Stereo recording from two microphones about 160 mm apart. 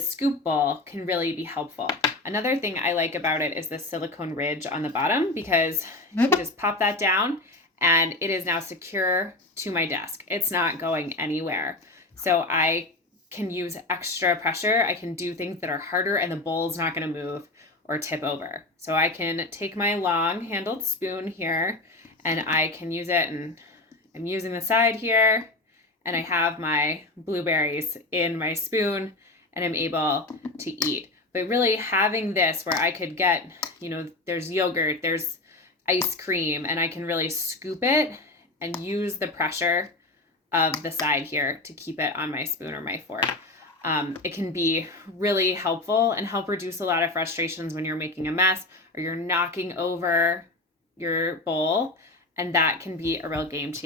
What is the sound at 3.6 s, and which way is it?
Speech, 50° left (ahead or behind).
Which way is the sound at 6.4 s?
15° right (ahead or behind).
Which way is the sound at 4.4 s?
15° right (ahead or behind).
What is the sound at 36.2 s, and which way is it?
Speech, 15° right (ahead or behind).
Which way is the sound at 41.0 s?
15° right (ahead or behind).